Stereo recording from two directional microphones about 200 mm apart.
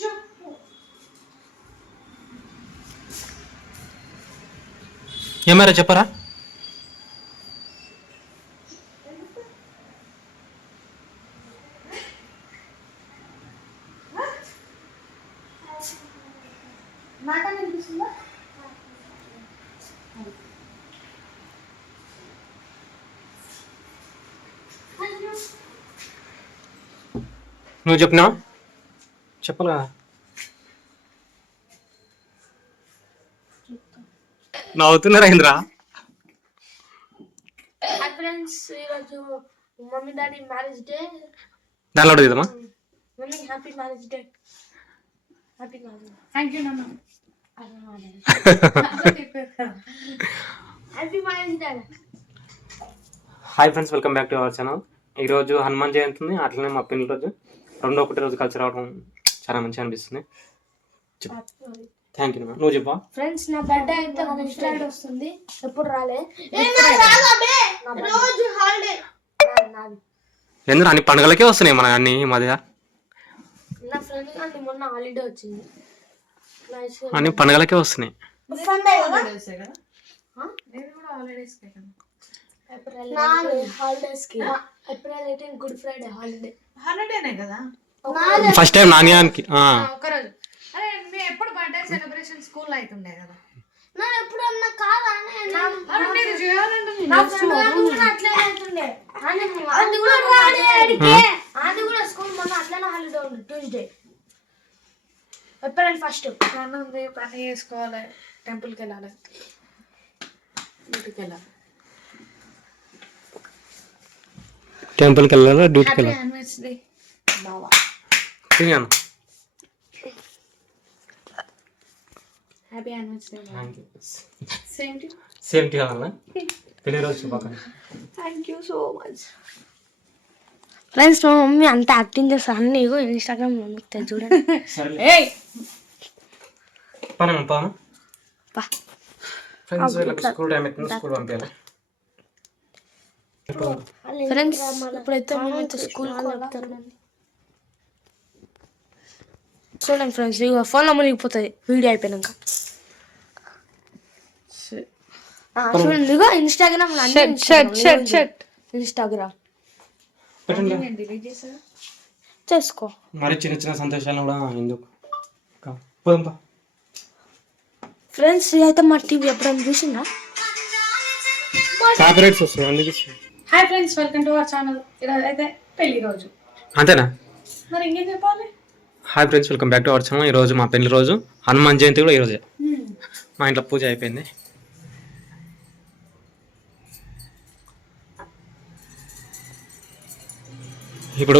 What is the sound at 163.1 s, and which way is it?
A man's voice, 45° right (ahead or behind).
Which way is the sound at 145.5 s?
Centre (ahead or behind).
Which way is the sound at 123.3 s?
10° left (ahead or behind).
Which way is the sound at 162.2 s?
10° left (ahead or behind).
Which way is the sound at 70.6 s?
15° right (ahead or behind).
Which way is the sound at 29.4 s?
5° right (ahead or behind).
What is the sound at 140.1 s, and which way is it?
Speech, 15° right (ahead or behind).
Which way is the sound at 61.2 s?
50° left (ahead or behind).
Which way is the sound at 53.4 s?
15° left (ahead or behind).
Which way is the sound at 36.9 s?
5° right (ahead or behind).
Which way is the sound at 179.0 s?
15° right (ahead or behind).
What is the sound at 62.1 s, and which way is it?
Speech, 35° left (ahead or behind).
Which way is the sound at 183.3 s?
10° right (ahead or behind).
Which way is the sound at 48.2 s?
15° right (ahead or behind).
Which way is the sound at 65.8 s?
15° left (ahead or behind).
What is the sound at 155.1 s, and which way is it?
A woman's voice, 10° left (ahead or behind).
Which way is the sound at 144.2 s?
5° left (ahead or behind).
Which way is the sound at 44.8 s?
5° right (ahead or behind).